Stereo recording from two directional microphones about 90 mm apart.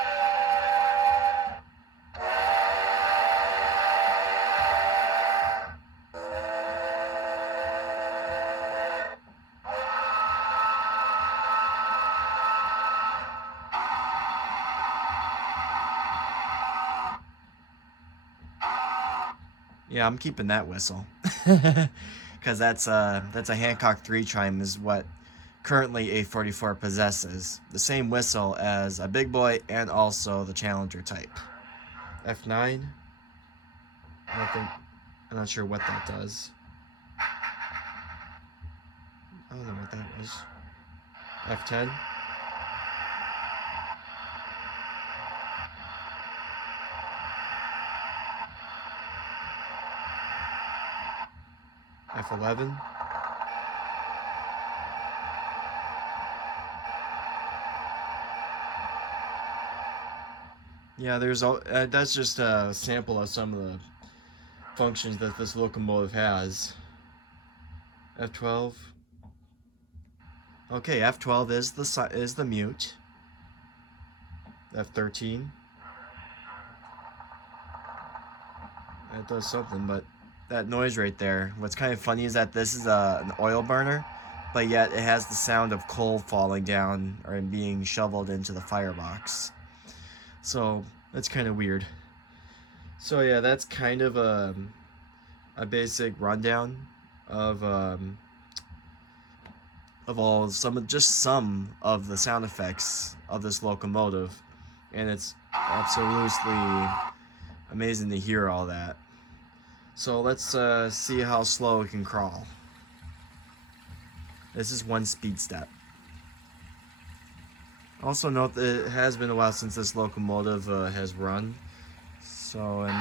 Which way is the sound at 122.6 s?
40° right (ahead or behind).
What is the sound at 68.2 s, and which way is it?
Speech, 55° right (ahead or behind).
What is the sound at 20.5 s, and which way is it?
Speech, 35° right (ahead or behind).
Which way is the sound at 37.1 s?
40° right (ahead or behind).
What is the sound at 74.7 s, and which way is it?
Speech, 55° right (ahead or behind).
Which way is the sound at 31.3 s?
45° right (ahead or behind).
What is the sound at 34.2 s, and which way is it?
Speech, 40° right (ahead or behind).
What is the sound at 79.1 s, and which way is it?
Speech, 55° right (ahead or behind).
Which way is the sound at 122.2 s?
30° right (ahead or behind).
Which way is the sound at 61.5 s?
40° right (ahead or behind).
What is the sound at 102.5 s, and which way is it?
Speech, 35° right (ahead or behind).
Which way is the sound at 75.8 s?
40° right (ahead or behind).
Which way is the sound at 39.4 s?
45° right (ahead or behind).